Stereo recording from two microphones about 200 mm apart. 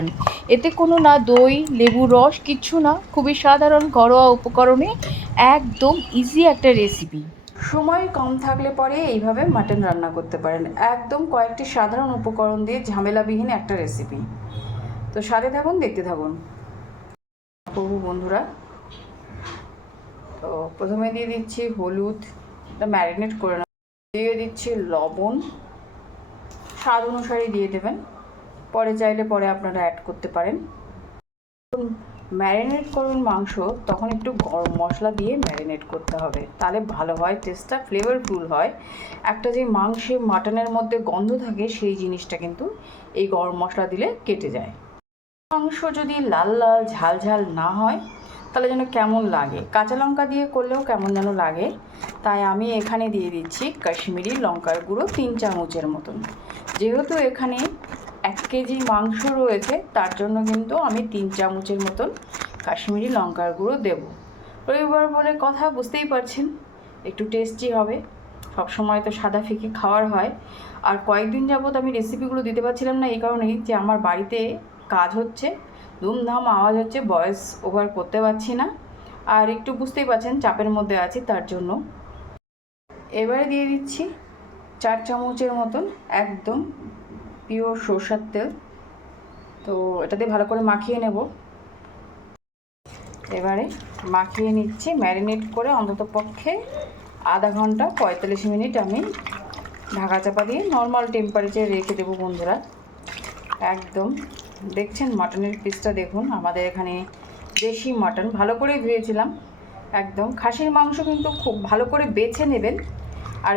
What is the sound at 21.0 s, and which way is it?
A woman's voice, 10° left (ahead or behind).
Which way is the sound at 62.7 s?
5° left (ahead or behind).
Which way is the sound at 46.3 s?
5° left (ahead or behind).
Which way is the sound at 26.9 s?
10° left (ahead or behind).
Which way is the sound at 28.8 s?
10° left (ahead or behind).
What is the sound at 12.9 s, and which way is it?
A woman's voice, 15° left (ahead or behind).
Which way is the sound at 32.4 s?
10° left (ahead or behind).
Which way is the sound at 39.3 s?
10° left (ahead or behind).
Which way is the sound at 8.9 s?
45° left (ahead or behind).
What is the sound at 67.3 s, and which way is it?
A woman's voice, 5° left (ahead or behind).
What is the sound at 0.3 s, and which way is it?
Speech, 5° right (ahead or behind).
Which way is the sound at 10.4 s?
15° left (ahead or behind).